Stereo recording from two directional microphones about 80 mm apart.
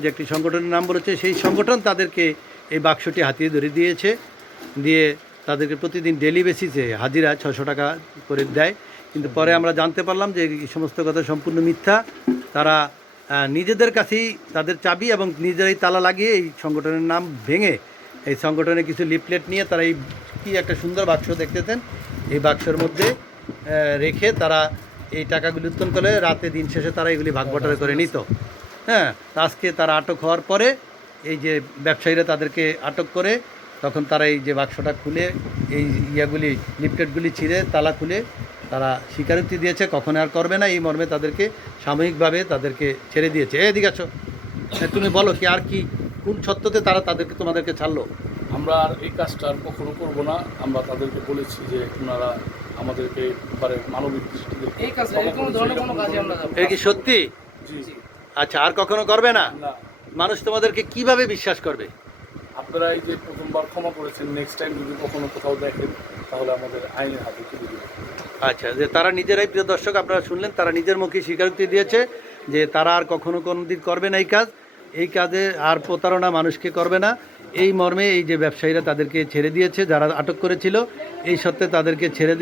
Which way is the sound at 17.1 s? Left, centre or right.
Left.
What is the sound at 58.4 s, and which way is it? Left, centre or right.
Speech, centre.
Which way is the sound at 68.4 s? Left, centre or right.
Centre.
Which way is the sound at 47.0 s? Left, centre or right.
Centre.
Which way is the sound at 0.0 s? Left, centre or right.
Centre.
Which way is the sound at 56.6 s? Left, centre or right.
Centre.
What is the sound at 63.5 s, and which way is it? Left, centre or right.
Speech, right.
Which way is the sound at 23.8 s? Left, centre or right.
Centre.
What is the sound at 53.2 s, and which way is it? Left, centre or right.
Speech, right.